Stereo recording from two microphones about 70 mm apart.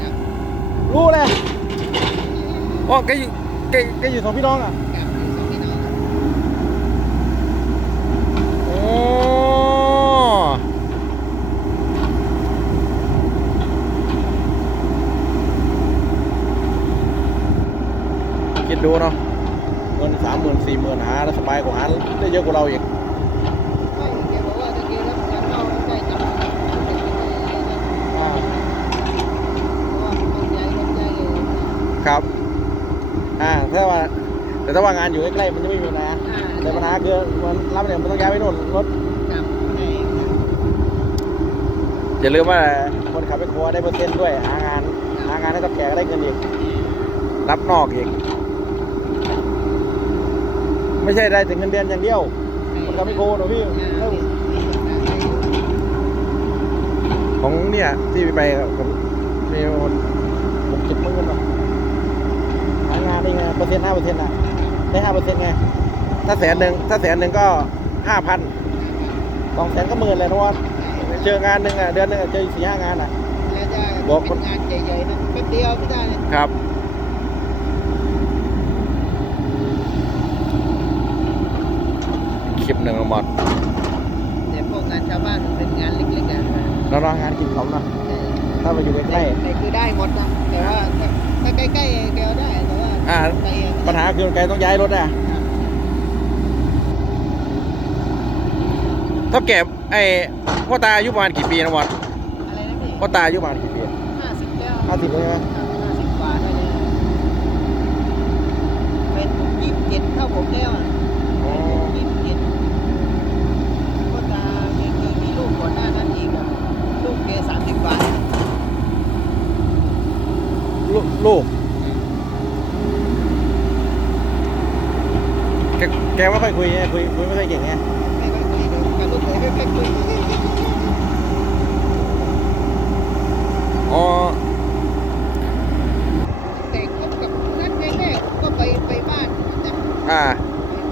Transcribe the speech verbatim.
รู้เลยอ๋อแกอยู่แกแกอยู่สองพี่น้องอ่ะโอ้คิดดูเนาะเงินสามหมื่นสี่หมื่นหาแล้วสบายกว่าหาได้เยอะกว่าเราอีกครับอ่าถ้าว่าแต่ถ้าว่างานอยู่ใกล้ๆมันจะไม่มีปัญหาแต่ปัญหาคือมันรับเนี่ยมันต้องย้ายไปโน่นรถอย่าลืมว่าคนขับไปครัวได้เปอร์เซ็นต์ด้วยหางานหางานให้กับแกก็ได้เงินอีกรับนอกอีกไม่ใช่ได้แต่เงินเดือนอย่างเดียวคนขับไปครัวหนูพี่ของเนี่ยที่ไปผมมีผมเก็บเงินหรอกหางานได้ไงเปอร์เซ็นต์ห้าเปอร์เซ็นต์อ่ะได้ห้าเปอร์เซ็นต์ไงถ้าแสนหนึ่งถ้าแสนหนึ่งก็ห้าพันสองแสนก็หมื่นเลยนะว่าเจองานหนึ่งอ่ะเดือนหนึ่งเจอสี่ห้างานอ่ะบอกคนงานใหญ่ๆนะแป๊บเดียวไม่ได้เลยครับคลิปหนึ่งหมดแต่พวกงานชาวบ้านมันเป็นงานเล็กๆกันเราลองงานกินเขานะถ้าไปอยู่ใกล้ๆแต่คือได้หมดนะแต่ว่าถ้าใกล้ๆแกได้แต่ว่าปัญหาคือแกต้องย้ายรถอ่ะถ้าแกไอ้พ่อตาอายุประมาณกี่ปีนะวัดอะไรนะพี่พ่อตาอายุประมาณกี่ปีห้าสิบแล้วห้าสิบเลยไหมห้าสิบกว่าได้เลยเป็นยี่สิบเจ็ดเท่าผมแล้วอ่ะยี่สิบเจ็ดพ่อตาเคยมีลูกก่อนหน้านั้นอีกอ่ะลูกแกสามสิบกว่าลูกลูกแกแกไม่ค่อยคุยไงคุยคุยไม่ค่อยเก่งไงไม่ค่อยคุยกับลูกไม่ค่อยคุยอ๋อแต่ก็กับนัดแรกๆก็ไปไปบ้านอ่า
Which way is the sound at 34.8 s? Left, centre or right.
Left.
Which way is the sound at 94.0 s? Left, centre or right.
Left.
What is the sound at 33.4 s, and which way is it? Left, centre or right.
Vehicle, left.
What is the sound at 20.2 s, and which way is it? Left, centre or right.
Speech, left.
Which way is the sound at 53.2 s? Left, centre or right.
Left.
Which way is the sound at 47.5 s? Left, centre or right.
Left.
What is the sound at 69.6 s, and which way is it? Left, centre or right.
Speech, left.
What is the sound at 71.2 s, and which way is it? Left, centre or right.
Speech, left.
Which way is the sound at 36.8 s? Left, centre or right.
Left.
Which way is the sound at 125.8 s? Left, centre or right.
Left.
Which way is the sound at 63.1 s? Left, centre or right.
Left.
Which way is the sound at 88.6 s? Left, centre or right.
Left.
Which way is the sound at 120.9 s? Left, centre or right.
Left.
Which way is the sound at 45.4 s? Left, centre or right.
Left.